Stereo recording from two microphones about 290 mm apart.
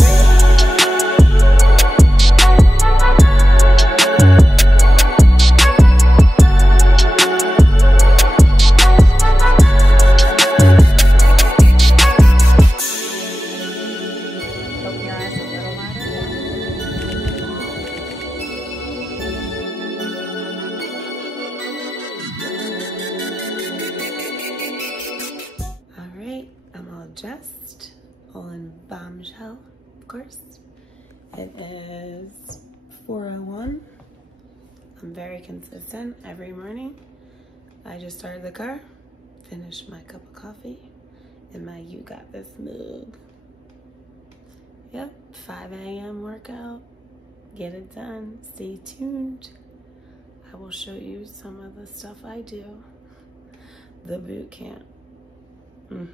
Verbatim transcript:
Just on Bombshell, of course. It is four oh one. I'm very consistent every morning. I just started the car, finished my cup of coffee, in my You Got This mug. Yep, five A M workout, get it done, stay tuned. I will show you some of the stuff I do. The boot camp. Mm.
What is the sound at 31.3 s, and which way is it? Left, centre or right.
Mantra, centre.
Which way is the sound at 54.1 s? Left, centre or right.
Centre.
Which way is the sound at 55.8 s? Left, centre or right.
Centre.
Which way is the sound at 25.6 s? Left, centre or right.
Centre.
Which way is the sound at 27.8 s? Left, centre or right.
Centre.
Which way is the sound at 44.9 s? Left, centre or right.
Centre.